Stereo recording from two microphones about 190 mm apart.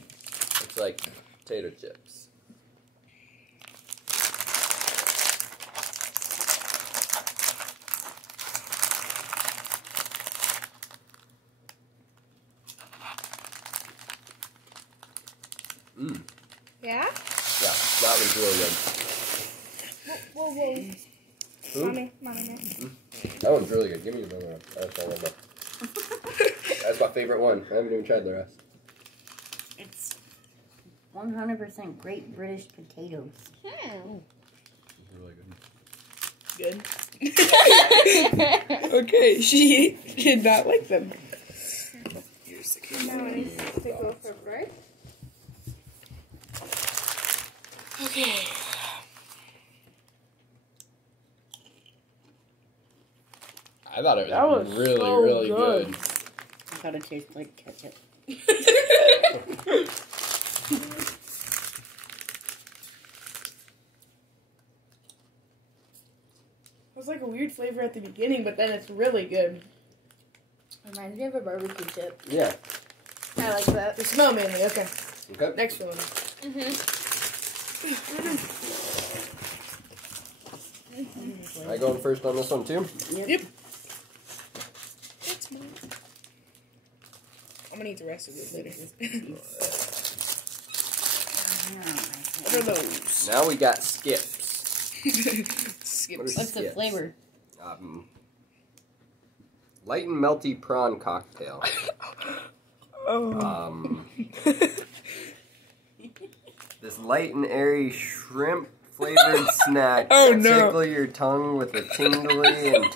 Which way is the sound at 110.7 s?
5° right (ahead or behind).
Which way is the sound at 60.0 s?
20° left (ahead or behind).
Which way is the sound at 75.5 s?
45° right (ahead or behind).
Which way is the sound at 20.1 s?
50° right (ahead or behind).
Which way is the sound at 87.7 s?
45° left (ahead or behind).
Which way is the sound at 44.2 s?
50° left (ahead or behind).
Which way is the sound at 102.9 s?
15° left (ahead or behind).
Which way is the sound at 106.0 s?
40° left (ahead or behind).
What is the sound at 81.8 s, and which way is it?
Speech, 5° right (ahead or behind).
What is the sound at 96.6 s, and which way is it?
Speech, 35° left (ahead or behind).